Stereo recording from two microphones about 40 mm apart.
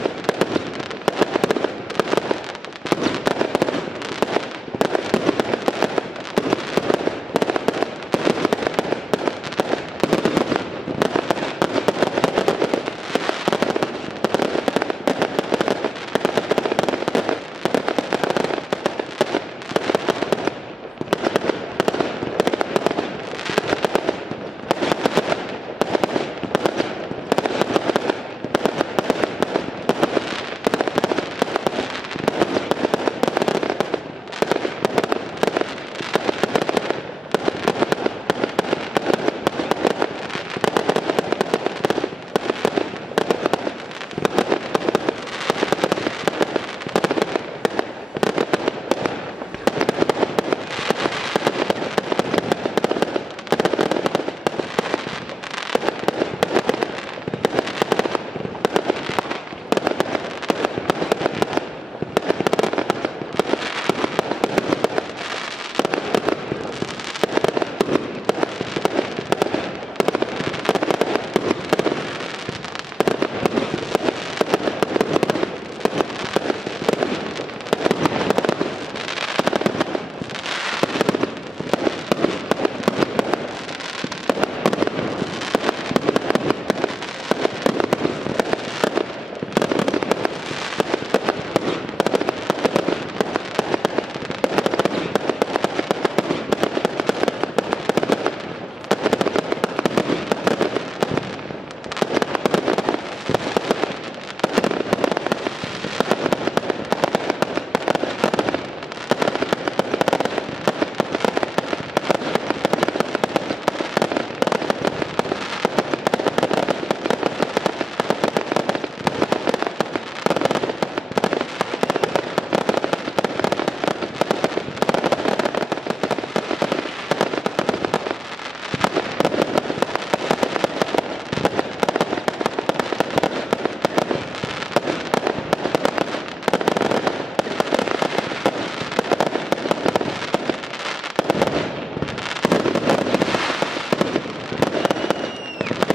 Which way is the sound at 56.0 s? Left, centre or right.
Centre.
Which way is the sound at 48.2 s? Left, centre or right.
Centre.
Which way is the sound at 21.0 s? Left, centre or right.
Centre.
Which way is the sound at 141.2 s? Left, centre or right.
Centre.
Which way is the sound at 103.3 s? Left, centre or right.
Centre.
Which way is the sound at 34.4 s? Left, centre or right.
Centre.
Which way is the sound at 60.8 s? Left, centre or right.
Centre.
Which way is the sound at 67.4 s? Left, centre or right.
Centre.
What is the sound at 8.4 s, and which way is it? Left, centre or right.
Fireworks, right.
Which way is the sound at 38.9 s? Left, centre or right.
Centre.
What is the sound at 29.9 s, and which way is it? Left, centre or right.
Fireworks, centre.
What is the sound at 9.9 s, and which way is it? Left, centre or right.
Fireworks, centre.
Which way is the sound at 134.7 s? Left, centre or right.
Centre.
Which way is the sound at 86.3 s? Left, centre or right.
Right.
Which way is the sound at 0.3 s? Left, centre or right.
Centre.